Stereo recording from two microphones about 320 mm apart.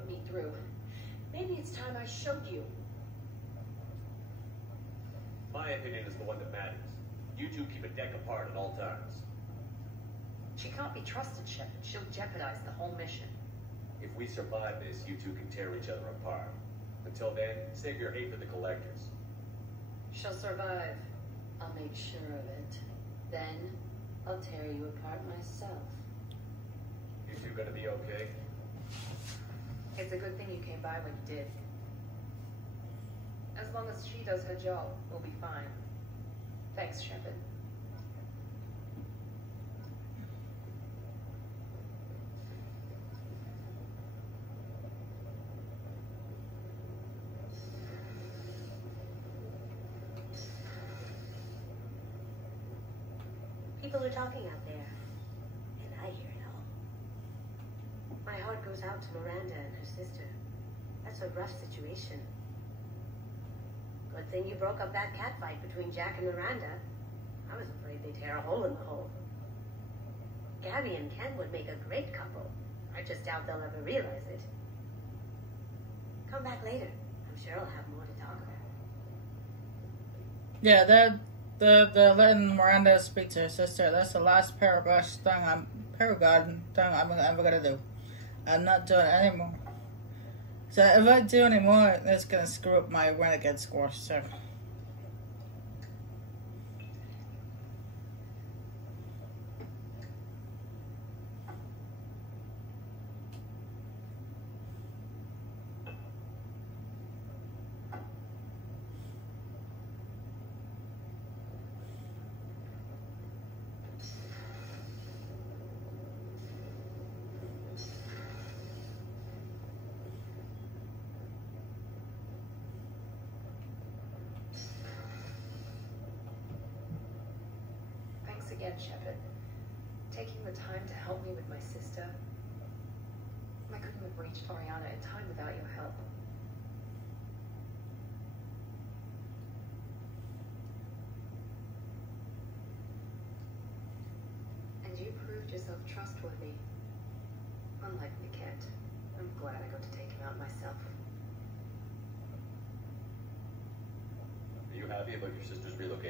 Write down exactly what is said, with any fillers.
me through. Maybe it's time I showed you. My opinion is the one that matters. You two keep a deck apart at all times. She can't be trusted, Shepard. She'll jeopardize the whole mission. If we survive this, you two can tear each other apart. Until then, save your hate for the Collectors. She'll survive. I'll make sure of it. Then, I'll tear you apart myself. You two gonna be okay? It's a good thing you came by when you did. As long as she does her job, we'll be fine. Thanks, Shepard. People are talking out there, and I hear it all. My heart goes out to Miranda and her sister. That's a rough situation. Good thing you broke up that catfight between Jack and Miranda. I was afraid they'd tear a hole in the hole. Gabby and Ken would make a great couple. I just doubt they'll ever realize it. Come back later. I'm sure I'll have more to talk about. Yeah, that the the letting Miranda speak to her sister. That's the last Paragon thing I'm Paragon thing I'm ever gonna do. I'm not doing it anymore. So if I do anymore, it's gonna screw up my Renegade score. So. Again, Shepard, taking the time to help me with my sister. I couldn't have reached Oriana in time without your help. And you proved yourself trustworthy. Unlike Niket, I'm glad I got to take him out myself. Are you happy about your sister's relocation?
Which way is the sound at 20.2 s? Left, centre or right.
Centre.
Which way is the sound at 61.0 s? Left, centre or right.
Centre.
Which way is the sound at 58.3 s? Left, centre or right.
Centre.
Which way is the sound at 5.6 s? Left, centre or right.
Centre.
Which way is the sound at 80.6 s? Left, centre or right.
Right.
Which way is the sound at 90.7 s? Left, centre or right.
Right.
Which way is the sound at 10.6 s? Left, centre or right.
Centre.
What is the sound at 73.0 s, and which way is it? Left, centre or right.
A woman's voice, centre.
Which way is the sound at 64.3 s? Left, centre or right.
Centre.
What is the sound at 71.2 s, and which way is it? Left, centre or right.
A woman's voice, centre.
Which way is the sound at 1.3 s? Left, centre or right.
Centre.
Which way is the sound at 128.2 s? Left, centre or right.
Centre.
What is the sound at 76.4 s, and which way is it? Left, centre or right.
A woman's voice, centre.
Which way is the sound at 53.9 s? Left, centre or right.
Centre.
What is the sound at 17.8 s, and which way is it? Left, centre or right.
A woman's voice, centre.